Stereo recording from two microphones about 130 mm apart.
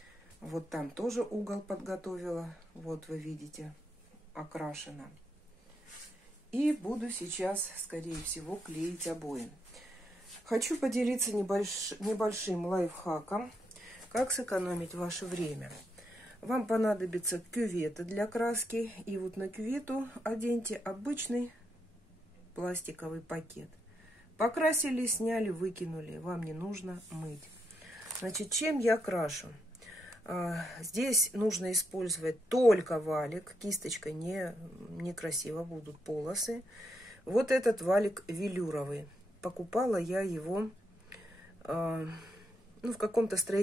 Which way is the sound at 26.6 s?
20° right (ahead or behind).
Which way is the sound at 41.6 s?
5° right (ahead or behind).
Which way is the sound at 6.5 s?
5° left (ahead or behind).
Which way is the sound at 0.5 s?
Centre (ahead or behind).